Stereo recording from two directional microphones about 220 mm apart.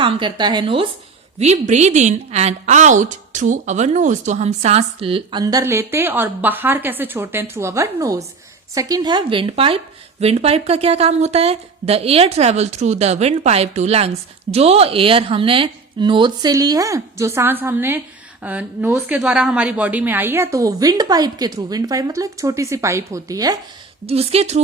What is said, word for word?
काम करता है knows? We breathe in and out through our knows. तो हम सांस अंदर लेते और बाहर कैसे छोड़ते हैं? Through our knows. सेकेंड है विंड पाइप। विंड पाइप का क्या काम होता है? The air travel through the wind pipe to lungs. जो एयर हमने नोज से ली है, जो सांस हमने नोज के द्वारा हमारी बॉडी में आई है, तो वो विंड पाइप के थ्रू, विंड पाइप मतलब एक छोटी सी पाइप होती है, उसके थ्रू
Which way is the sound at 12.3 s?
30° right (ahead or behind).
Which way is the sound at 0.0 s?
20° right (ahead or behind).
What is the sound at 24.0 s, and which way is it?
Speech, 25° right (ahead or behind).